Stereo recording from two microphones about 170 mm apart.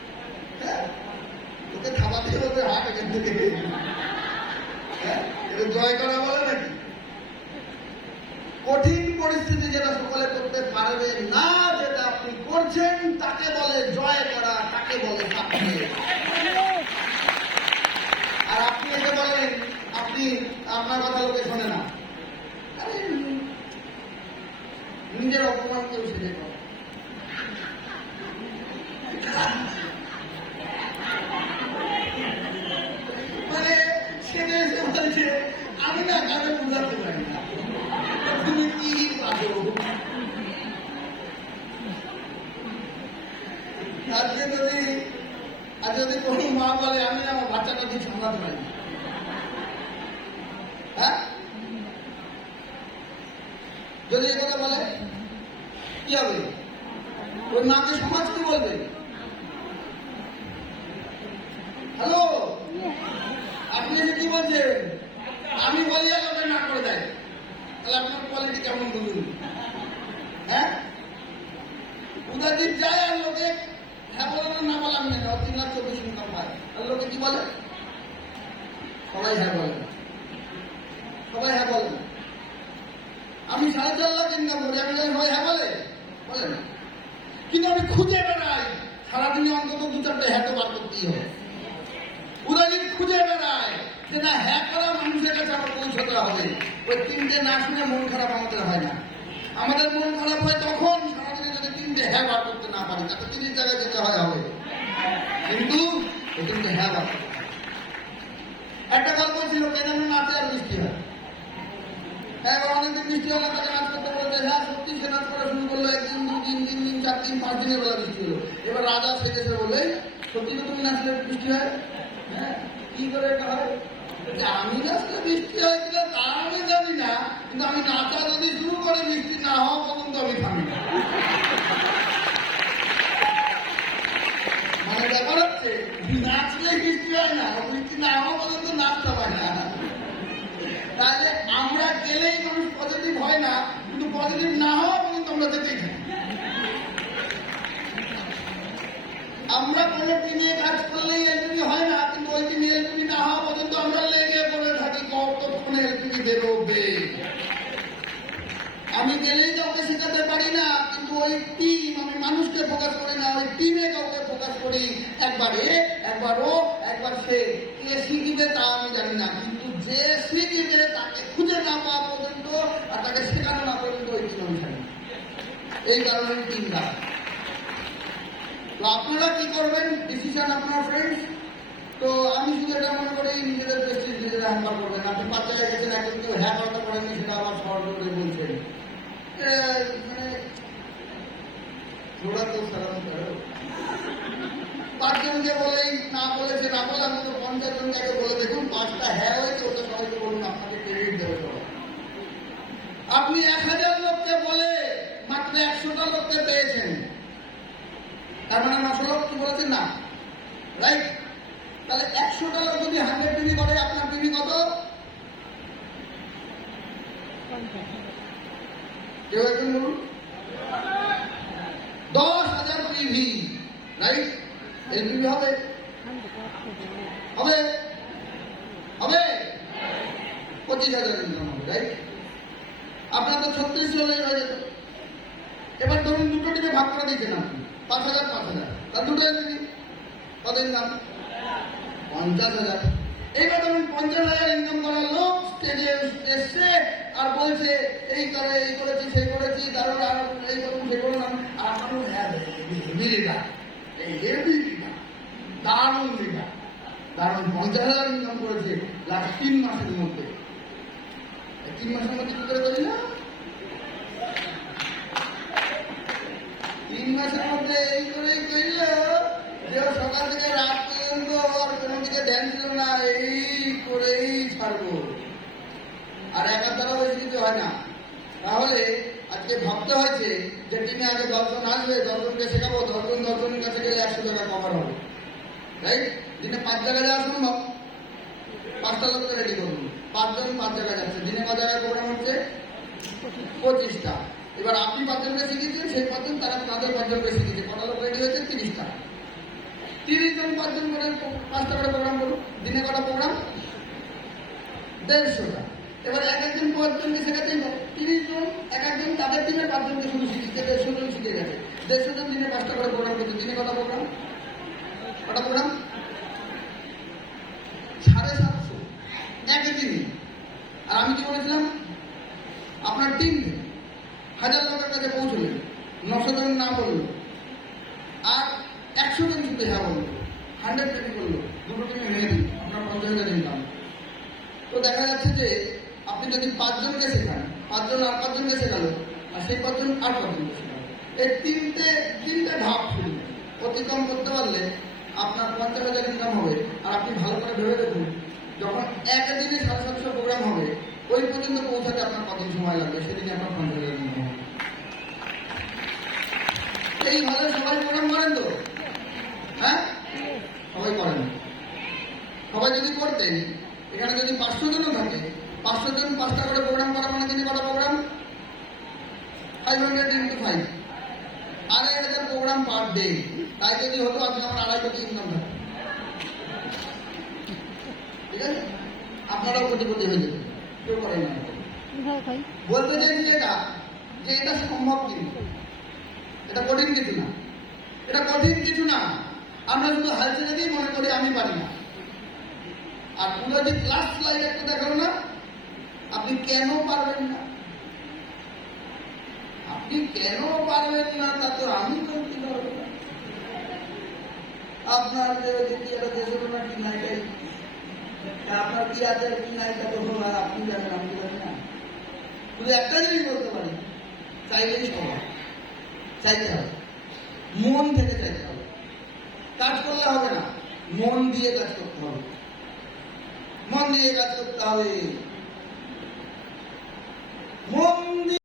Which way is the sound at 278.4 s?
35° left (ahead or behind).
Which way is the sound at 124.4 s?
30° left (ahead or behind).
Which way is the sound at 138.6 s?
35° left (ahead or behind).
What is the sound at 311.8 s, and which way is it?
A woman's voice, 30° left (ahead or behind).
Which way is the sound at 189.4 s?
35° left (ahead or behind).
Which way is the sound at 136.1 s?
35° left (ahead or behind).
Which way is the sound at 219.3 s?
30° left (ahead or behind).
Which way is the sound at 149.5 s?
30° left (ahead or behind).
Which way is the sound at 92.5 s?
35° left (ahead or behind).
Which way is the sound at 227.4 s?
30° left (ahead or behind).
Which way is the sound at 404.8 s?
35° left (ahead or behind).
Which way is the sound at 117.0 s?
30° left (ahead or behind).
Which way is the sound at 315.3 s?
30° left (ahead or behind).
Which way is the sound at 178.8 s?
30° left (ahead or behind).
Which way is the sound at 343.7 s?
30° left (ahead or behind).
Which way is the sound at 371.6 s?
30° left (ahead or behind).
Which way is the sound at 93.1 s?
30° left (ahead or behind).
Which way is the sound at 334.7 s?
30° left (ahead or behind).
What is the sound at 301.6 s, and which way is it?
A woman's voice, 30° right (ahead or behind).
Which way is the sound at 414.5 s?
35° left (ahead or behind).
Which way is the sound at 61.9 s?
30° left (ahead or behind).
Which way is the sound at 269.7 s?
30° left (ahead or behind).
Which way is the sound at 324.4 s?
30° left (ahead or behind).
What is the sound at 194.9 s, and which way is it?
A woman's voice, 30° left (ahead or behind).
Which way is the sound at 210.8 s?
30° left (ahead or behind).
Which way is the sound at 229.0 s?
30° left (ahead or behind).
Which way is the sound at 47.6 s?
35° left (ahead or behind).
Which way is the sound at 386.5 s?
30° left (ahead or behind).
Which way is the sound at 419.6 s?
35° left (ahead or behind).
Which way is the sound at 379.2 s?
35° left (ahead or behind).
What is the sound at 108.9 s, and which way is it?
A man's voice, 30° left (ahead or behind).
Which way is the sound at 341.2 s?
30° left (ahead or behind).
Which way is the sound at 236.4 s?
30° left (ahead or behind).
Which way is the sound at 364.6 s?
30° left (ahead or behind).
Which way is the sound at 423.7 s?
40° left (ahead or behind).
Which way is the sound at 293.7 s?
30° left (ahead or behind).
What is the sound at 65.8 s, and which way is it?
A man's voice, 35° left (ahead or behind).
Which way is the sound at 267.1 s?
30° left (ahead or behind).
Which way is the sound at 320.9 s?
30° left (ahead or behind).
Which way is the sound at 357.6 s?
30° left (ahead or behind).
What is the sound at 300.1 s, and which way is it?
Speech, 30° left (ahead or behind).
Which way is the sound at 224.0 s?
30° left (ahead or behind).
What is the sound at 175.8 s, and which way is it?
A man's voice, 30° left (ahead or behind).